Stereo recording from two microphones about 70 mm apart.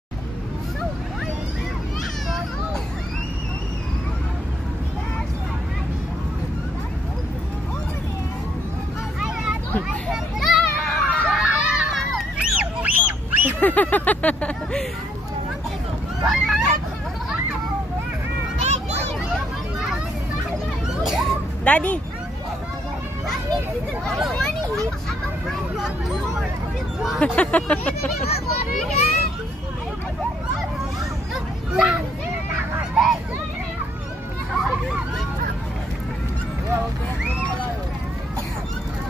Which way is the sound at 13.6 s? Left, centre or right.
Left.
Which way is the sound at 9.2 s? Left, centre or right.
Centre.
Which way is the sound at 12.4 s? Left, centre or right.
Right.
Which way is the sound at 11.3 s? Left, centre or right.
Centre.